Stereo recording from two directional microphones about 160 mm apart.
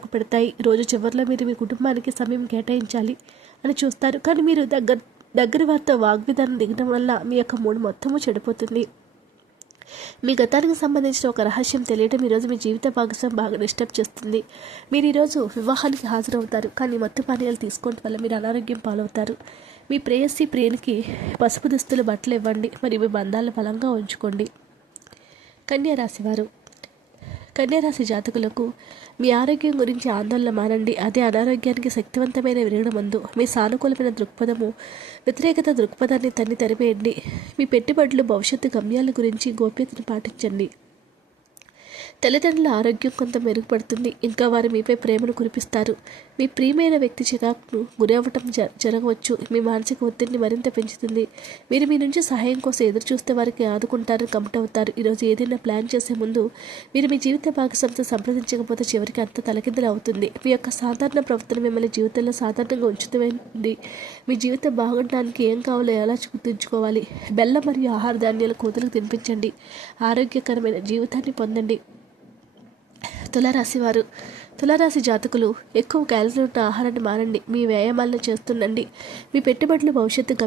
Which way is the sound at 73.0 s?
45° right (ahead or behind).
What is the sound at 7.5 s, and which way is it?
Speech, 25° right (ahead or behind).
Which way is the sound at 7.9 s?
40° right (ahead or behind).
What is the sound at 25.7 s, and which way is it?
A woman's voice, 40° right (ahead or behind).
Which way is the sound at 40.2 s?
35° right (ahead or behind).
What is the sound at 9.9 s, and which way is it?
Speech, 40° right (ahead or behind).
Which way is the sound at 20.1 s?
45° right (ahead or behind).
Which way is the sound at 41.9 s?
35° right (ahead or behind).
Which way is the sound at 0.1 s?
45° right (ahead or behind).